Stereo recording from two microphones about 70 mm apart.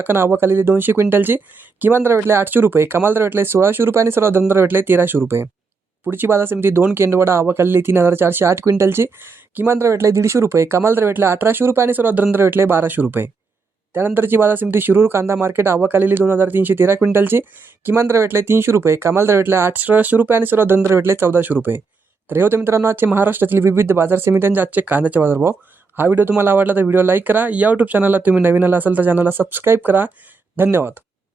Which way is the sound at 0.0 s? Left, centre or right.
Right.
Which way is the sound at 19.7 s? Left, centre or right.
Right.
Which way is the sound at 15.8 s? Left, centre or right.
Right.